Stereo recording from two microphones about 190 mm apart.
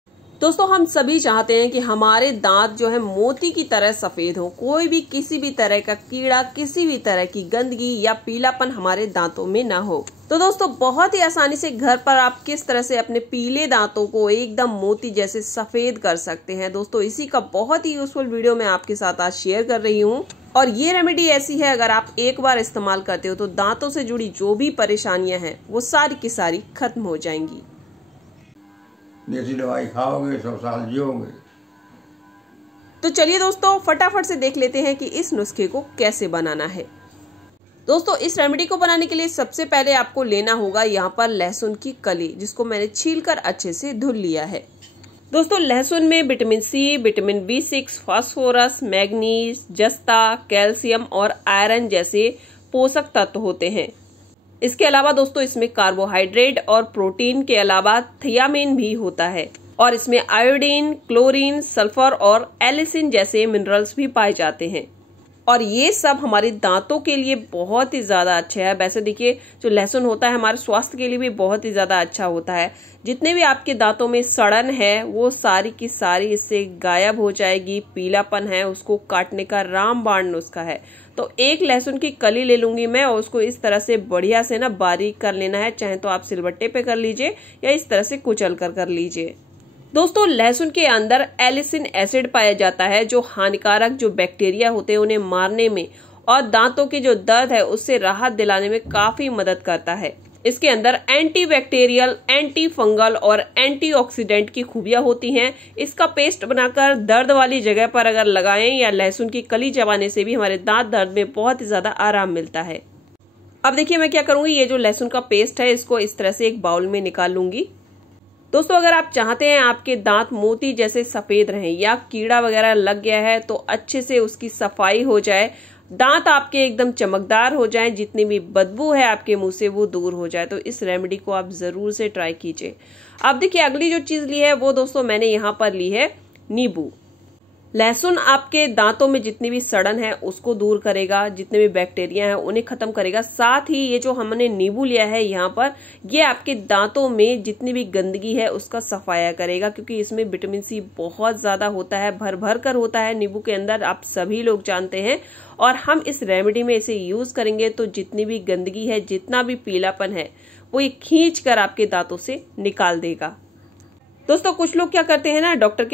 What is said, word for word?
दोस्तों हम सभी चाहते हैं कि हमारे दांत जो है मोती की तरह सफेद हो। कोई भी किसी भी तरह का कीड़ा, किसी भी तरह की गंदगी या पीलापन हमारे दांतों में ना हो। तो दोस्तों बहुत ही आसानी से घर पर आप किस तरह से अपने पीले दांतों को एकदम मोती जैसे सफेद कर सकते हैं। दोस्तों इसी का बहुत ही यूजफुल वीडियो मैं आपके साथ आज शेयर कर रही हूँ। और ये रेमेडी ऐसी है, अगर आप एक बार इस्तेमाल करते हो तो दांतों से जुड़ी जो भी परेशानियां हैं वो सारी की सारी खत्म हो जाएंगी। देसी दवाई खाओगे सौ साल जियोगे। तो चलिए दोस्तों फटाफट से देख लेते हैं कि इस नुस्खे को कैसे बनाना है। दोस्तों इस रेमेडी को बनाने के लिए सबसे पहले आपको लेना होगा यहाँ पर लहसुन की कली, जिसको मैंने छीलकर अच्छे से धुल लिया है। दोस्तों लहसुन में vitamin C, vitamin B six, phosphorus, manganese, जस्ता, कैल्शियम और आयरन जैसे पोषक तत्व होते हैं। इसके अलावा दोस्तों इसमें कार्बोहाइड्रेट और प्रोटीन के अलावा थियामिन भी होता है और इसमें आयोडीन, क्लोरीन, सल्फर और एलिसिन जैसे मिनरल्स भी पाए जाते हैं और ये सब हमारे दांतों के लिए बहुत ही ज्यादा अच्छा है। वैसे देखिए जो लहसुन होता है हमारे स्वास्थ्य के लिए भी बहुत ही ज्यादा अच्छा होता है। जितने भी आपके दांतों में सड़न है वो सारी की सारी इससे गायब हो जाएगी। पीलापन है उसको काटने का रामबाण नुस्खा है। तो एक लहसुन की कली ले लूंगी मैं और उसको इस तरह से बढ़िया से ना बारीक कर लेना है। चाहे तो आप सिलबट्टे पे कर लीजिए या इस तरह से कुचल कर कर लीजिए। दोस्तों लहसुन के अंदर एलिसिन एसिड पाया जाता है जो हानिकारक जो बैक्टीरिया होते हैं उन्हें मारने में और दांतों के जो दर्द है उससे राहत दिलाने में काफी मदद करता है। इसके अंदर एंटी बैक्टीरियल, एंटी फंगल और एंटीऑक्सीडेंट की खूबियां होती हैं। इसका पेस्ट बनाकर दर्द वाली जगह पर अगर लगाएं या लहसुन की कली चबाने से भी हमारे दांत दर्द में बहुत ही ज्यादा आराम मिलता है। अब देखिए मैं क्या करूंगी, ये जो लहसुन का पेस्ट है इसको इस तरह से एक बाउल में निकाल लूंगी। दोस्तों अगर आप चाहते हैं आपके दांत मोती जैसे सफेद रहें या कीड़ा वगैरह लग गया है तो अच्छे से उसकी सफाई हो जाए, दांत आपके एकदम चमकदार हो जाएं, जितनी भी बदबू है आपके मुंह से वो दूर हो जाए, तो इस रेमेडी को आप जरूर से ट्राई कीजिए। अब देखिए अगली जो चीज ली है वो दोस्तों मैंने यहाँ पर ली है नींबू। लहसुन आपके दांतों में जितनी भी सड़न है उसको दूर करेगा, जितने भी बैक्टीरिया हैं उन्हें खत्म करेगा। साथ ही ये जो हमने नींबू लिया है यहाँ पर, ये आपके दांतों में जितनी भी गंदगी है उसका सफाया करेगा, क्योंकि इसमें विटामिन सी बहुत ज्यादा होता है, भर भर कर होता है नींबू के अंदर, आप सभी लोग जानते हैं। और हम इस रेमेडी में इसे यूज करेंगे तो जितनी भी गंदगी है, जितना भी पीलापन है वो ये खींच कर आपके दांतों से निकाल देगा। दोस्तों कुछ लोग क्या करते हैं ना, डॉक्टर के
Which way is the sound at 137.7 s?
10° left (ahead or behind).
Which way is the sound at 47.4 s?
10° left (ahead or behind).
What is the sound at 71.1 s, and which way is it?
Speech, 10° left (ahead or behind).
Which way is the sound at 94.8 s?
5° left (ahead or behind).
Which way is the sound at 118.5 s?
10° left (ahead or behind).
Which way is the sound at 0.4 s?
20° left (ahead or behind).